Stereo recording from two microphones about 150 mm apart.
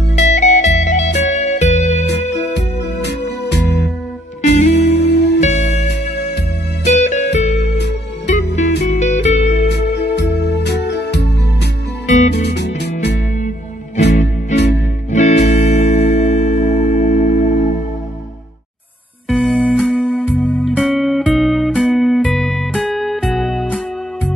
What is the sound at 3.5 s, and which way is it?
Music, 90° left.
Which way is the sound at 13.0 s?
55° left (ahead or behind).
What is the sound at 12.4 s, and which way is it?
Music, 90° left.